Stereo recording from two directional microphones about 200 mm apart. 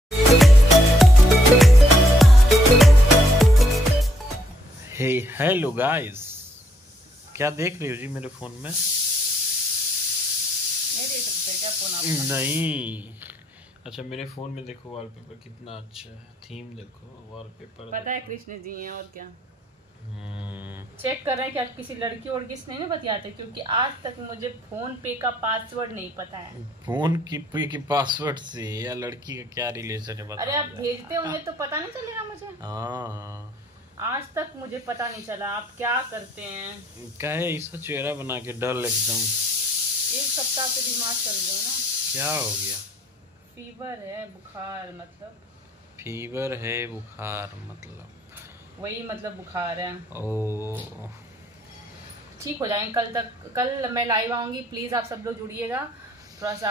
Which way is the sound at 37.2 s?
10° right (ahead or behind).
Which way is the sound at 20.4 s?
10° right (ahead or behind).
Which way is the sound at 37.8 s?
10° right (ahead or behind).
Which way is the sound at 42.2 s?
10° right (ahead or behind).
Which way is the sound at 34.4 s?
10° right (ahead or behind).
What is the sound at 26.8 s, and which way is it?
Speech, 20° right (ahead or behind).